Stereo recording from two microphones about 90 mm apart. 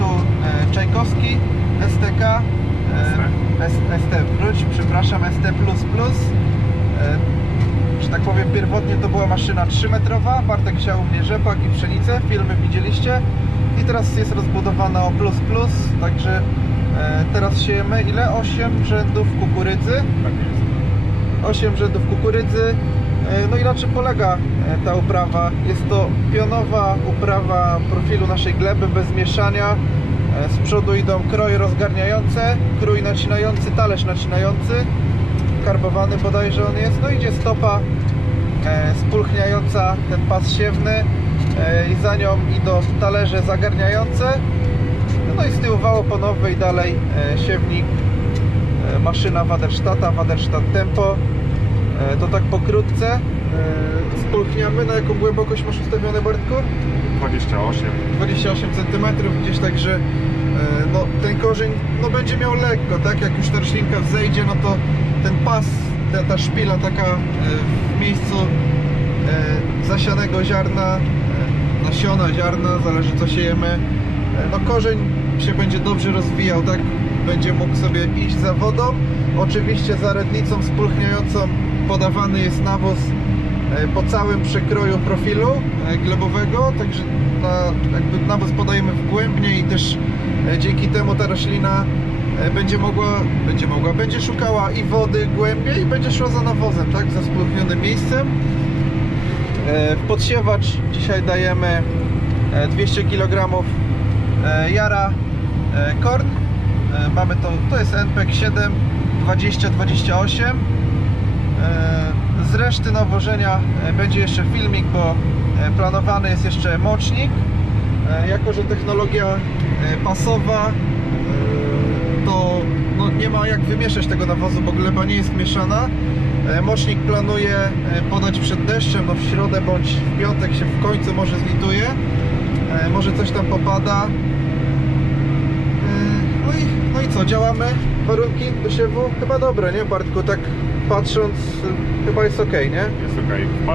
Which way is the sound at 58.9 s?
25° left (ahead or behind).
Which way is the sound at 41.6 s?
25° left (ahead or behind).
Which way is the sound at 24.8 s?
20° left (ahead or behind).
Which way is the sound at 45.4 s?
20° left (ahead or behind).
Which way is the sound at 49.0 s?
20° left (ahead or behind).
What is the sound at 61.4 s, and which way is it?
Speech, 30° left (ahead or behind).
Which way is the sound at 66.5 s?
25° left (ahead or behind).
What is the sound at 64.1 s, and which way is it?
Speech, 25° left (ahead or behind).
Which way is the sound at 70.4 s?
35° left (ahead or behind).